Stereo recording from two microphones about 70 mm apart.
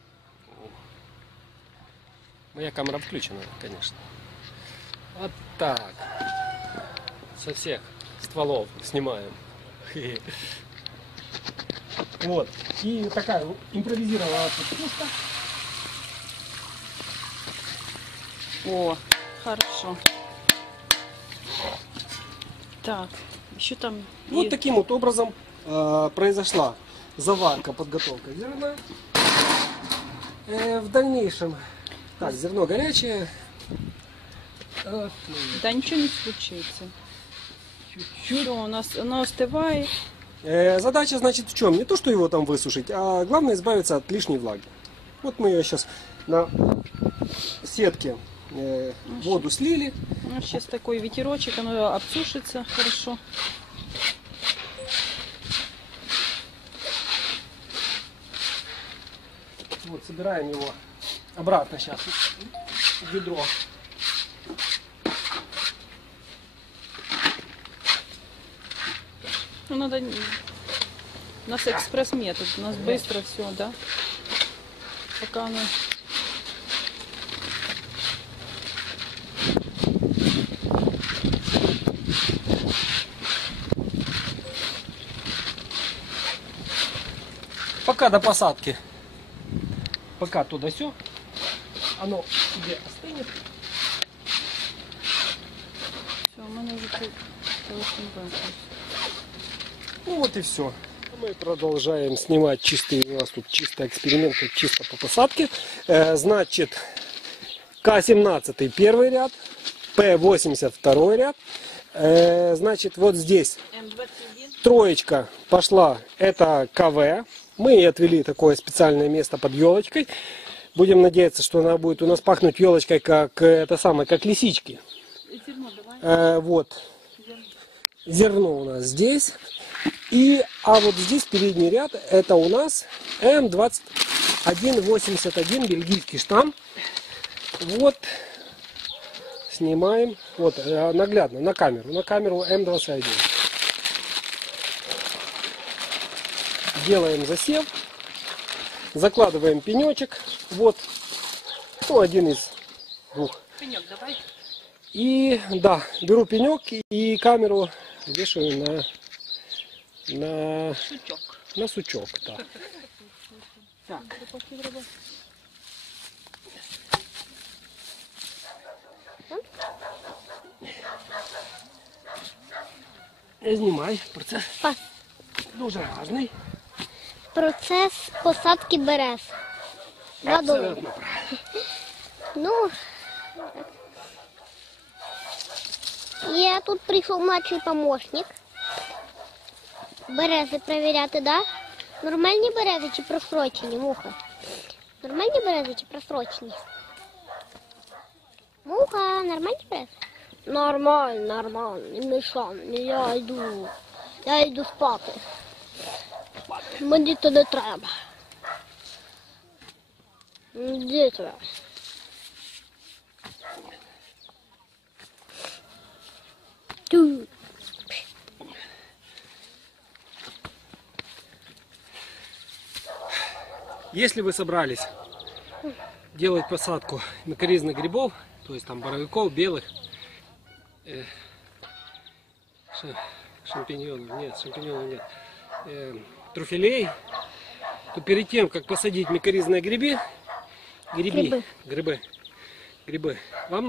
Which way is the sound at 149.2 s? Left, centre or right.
Right.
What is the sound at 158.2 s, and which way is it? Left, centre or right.
Speech, right.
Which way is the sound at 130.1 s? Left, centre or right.
Right.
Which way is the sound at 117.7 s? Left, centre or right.
Right.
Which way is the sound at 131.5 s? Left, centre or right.
Right.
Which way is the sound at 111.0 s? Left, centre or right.
Right.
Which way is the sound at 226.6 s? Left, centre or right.
Right.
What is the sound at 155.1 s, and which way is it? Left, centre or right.
Speech, right.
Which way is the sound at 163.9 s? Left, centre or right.
Centre.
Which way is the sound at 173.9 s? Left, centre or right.
Centre.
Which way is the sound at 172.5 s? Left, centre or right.
Left.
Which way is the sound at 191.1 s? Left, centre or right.
Centre.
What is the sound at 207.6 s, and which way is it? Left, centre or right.
Speech, centre.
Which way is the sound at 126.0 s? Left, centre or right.
Right.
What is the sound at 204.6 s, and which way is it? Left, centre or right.
Speech, right.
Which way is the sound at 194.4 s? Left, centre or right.
Centre.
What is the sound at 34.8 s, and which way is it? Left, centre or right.
Speech, centre.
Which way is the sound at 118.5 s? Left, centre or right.
Right.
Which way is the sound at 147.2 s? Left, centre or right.
Right.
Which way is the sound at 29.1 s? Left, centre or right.
Right.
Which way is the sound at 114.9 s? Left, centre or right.
Right.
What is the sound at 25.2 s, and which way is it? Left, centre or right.
Speech, right.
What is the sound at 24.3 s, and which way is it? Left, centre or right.
Speech, right.